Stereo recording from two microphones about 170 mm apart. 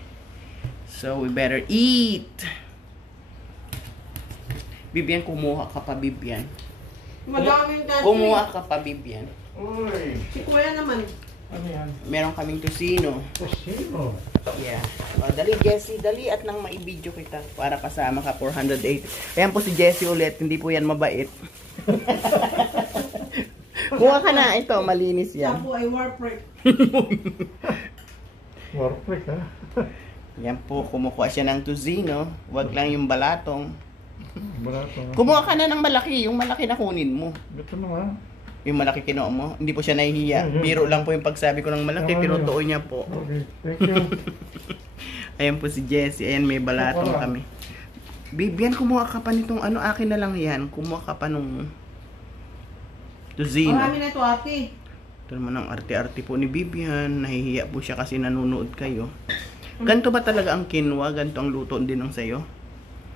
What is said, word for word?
So, we better eat. Bibian, kumuha ka pa, Bibian. Madaming dati. Kumuha ka pa, Bibian. Uy. Si Kuya naman. Ano yan? Meron kaming tusino. Tusino? Yeah. O, dali, Jessie. Dali at nang maibidyo kita para kasama ka four hundred eight. Ayan po si Jessie ulit. Hindi po yan mabait. Kuha ka na. Ito, malinis yan. Siya po ay warprick. Warprick, ha? Yan po, kumukuha siya ng tusino. Huwag lang yung balatong. Balatong. Kumuha ka na ng malaki. Yung malaki na kunin mo. Ito na nga. Yung malaki kinuha mo. Hindi po siya nahihiya. Biro lang po yung pagsabi ko ng malaki. Tinutuon niya po. Okay, thank you. Ayan po si Jessie. Ayan, may balatong kami. Bibian, kumuha ka pa nitong ano. Akin na lang yan. Kumuha ka pa nung tusino. Marami na ito, ate. Ito naman ang arte-arte po ni Bibian. Nahihiya po siya kasi nanonood kayo. Ganito ba talaga ang quinoa? Ganito ang luto din ng sayo?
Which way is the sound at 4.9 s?
15° left (ahead or behind).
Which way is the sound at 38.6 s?
15° left (ahead or behind).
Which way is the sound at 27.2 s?
10° right (ahead or behind).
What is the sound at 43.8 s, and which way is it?
Speech, 20° right (ahead or behind).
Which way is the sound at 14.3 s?
25° right (ahead or behind).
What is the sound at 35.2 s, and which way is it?
Speech, 15° left (ahead or behind).